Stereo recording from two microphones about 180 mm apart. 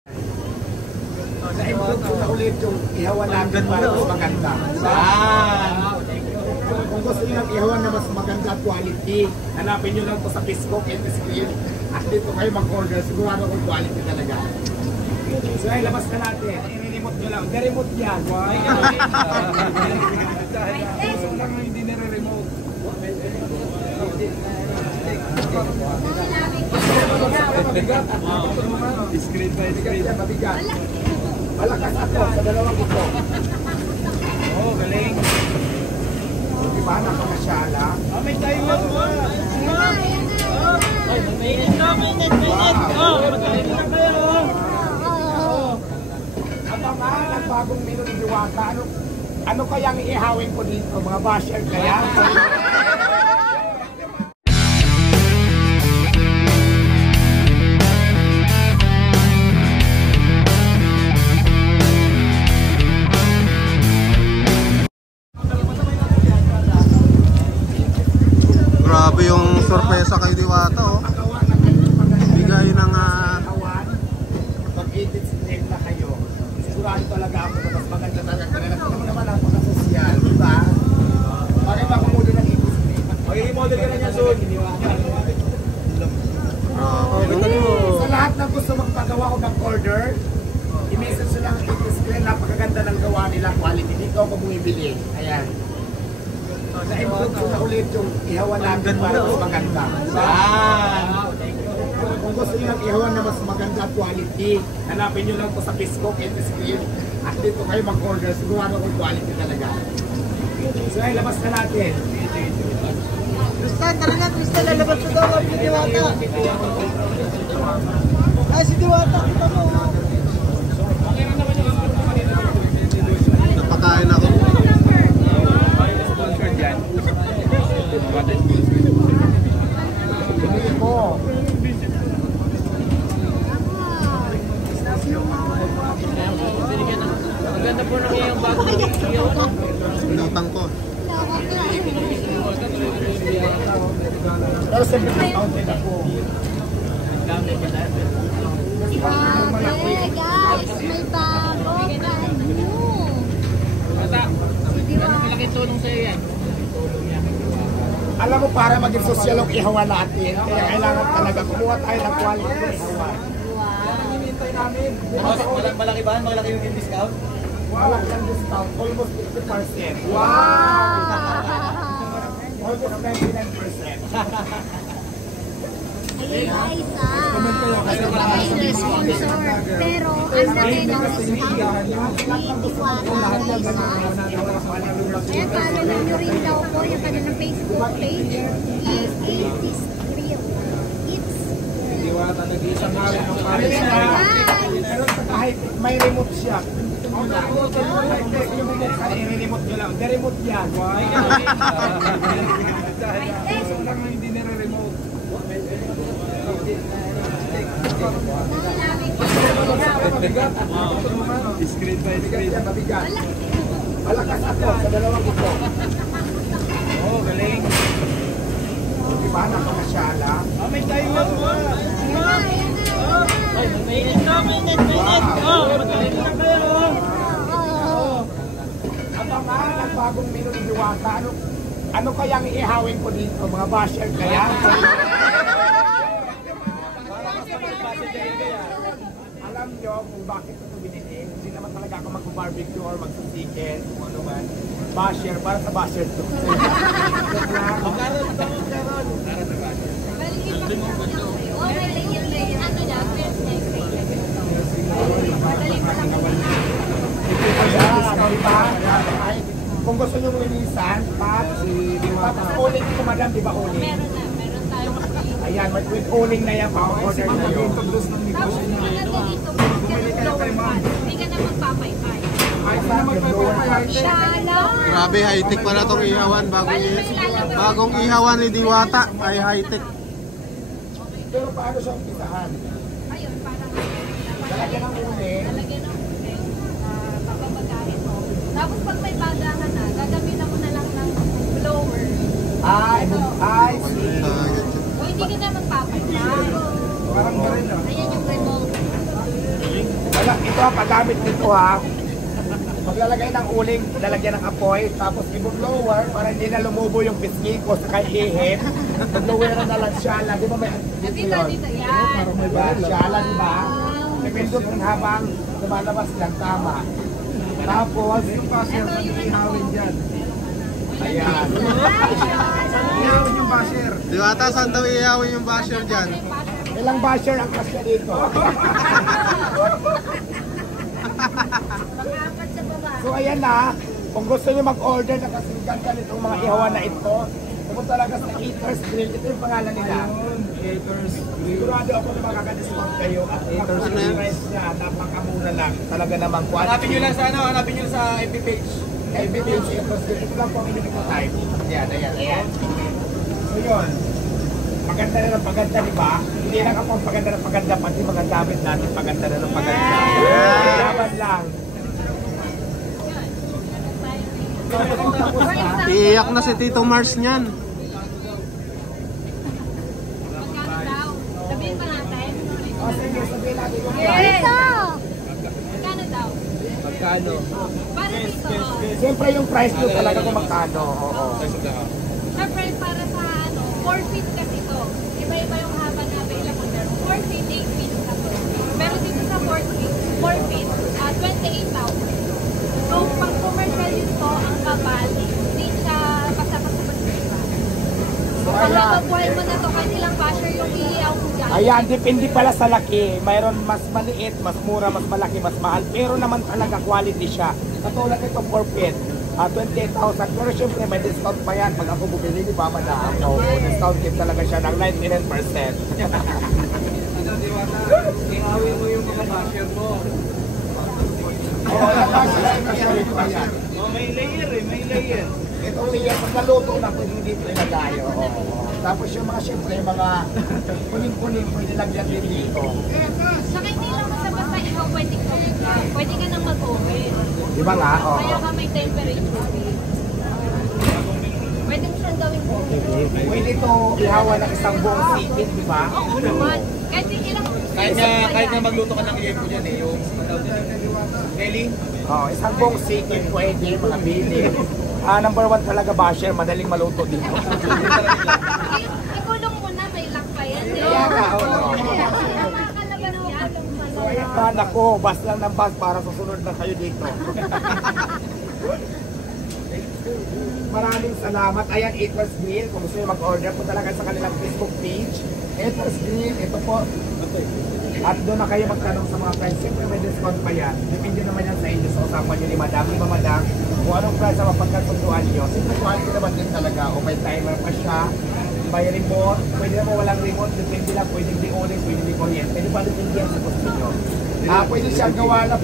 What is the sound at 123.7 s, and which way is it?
Vehicle, 25° right (ahead or behind).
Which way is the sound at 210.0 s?
60° right (ahead or behind).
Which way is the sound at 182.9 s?
35° right (ahead or behind).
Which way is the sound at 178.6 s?
50° right (ahead or behind).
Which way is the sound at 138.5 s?
35° right (ahead or behind).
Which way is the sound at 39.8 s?
55° right (ahead or behind).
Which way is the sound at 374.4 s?
10° right (ahead or behind).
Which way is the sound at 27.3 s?
60° right (ahead or behind).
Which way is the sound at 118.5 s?
50° right (ahead or behind).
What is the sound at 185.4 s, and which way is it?
Speech, 55° right (ahead or behind).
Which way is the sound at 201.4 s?
5° left (ahead or behind).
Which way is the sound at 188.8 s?
60° right (ahead or behind).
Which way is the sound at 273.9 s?
50° right (ahead or behind).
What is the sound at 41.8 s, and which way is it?
Speech, 30° right (ahead or behind).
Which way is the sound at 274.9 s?
Centre (ahead or behind).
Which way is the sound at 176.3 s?
35° right (ahead or behind).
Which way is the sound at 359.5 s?
5° right (ahead or behind).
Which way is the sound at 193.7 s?
55° right (ahead or behind).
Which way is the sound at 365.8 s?
10° right (ahead or behind).